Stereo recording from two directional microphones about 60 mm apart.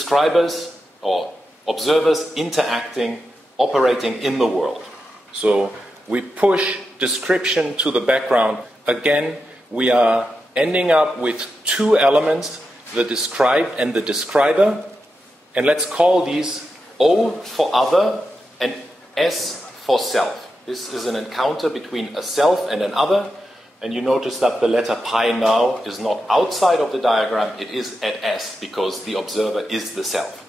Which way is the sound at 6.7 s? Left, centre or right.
Centre.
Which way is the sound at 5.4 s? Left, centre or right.
Centre.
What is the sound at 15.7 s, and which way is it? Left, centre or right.
A man's voice, centre.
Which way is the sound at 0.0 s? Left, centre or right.
Centre.